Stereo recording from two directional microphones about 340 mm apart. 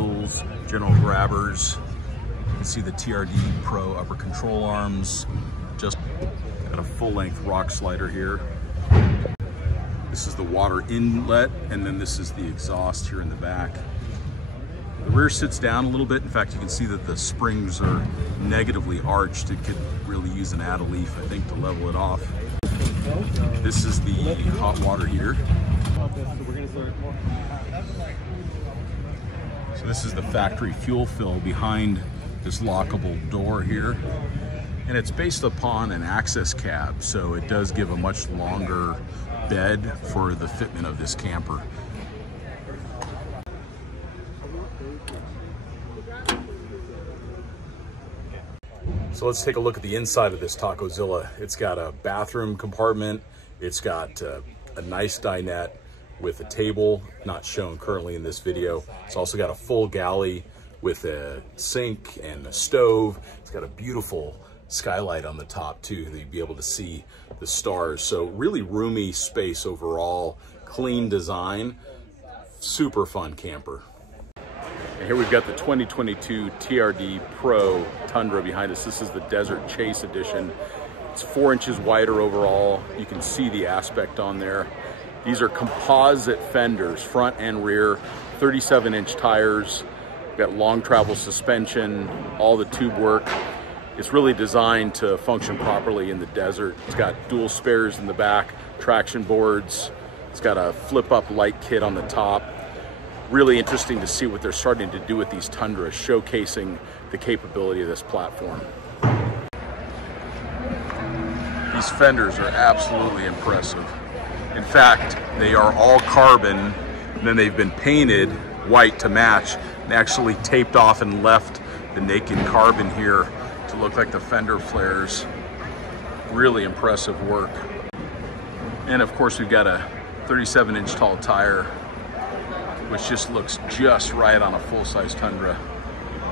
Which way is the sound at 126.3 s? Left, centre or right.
Centre.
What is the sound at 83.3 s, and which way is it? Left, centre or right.
Speech, centre.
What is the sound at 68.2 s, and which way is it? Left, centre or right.
Speech, centre.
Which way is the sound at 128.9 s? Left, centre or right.
Centre.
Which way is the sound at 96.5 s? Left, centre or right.
Centre.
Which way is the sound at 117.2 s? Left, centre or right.
Centre.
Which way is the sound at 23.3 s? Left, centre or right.
Centre.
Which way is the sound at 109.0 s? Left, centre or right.
Left.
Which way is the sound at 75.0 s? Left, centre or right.
Centre.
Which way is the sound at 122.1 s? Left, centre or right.
Centre.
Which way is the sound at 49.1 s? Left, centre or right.
Centre.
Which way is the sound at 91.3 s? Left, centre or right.
Centre.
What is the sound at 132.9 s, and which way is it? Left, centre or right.
Speech, centre.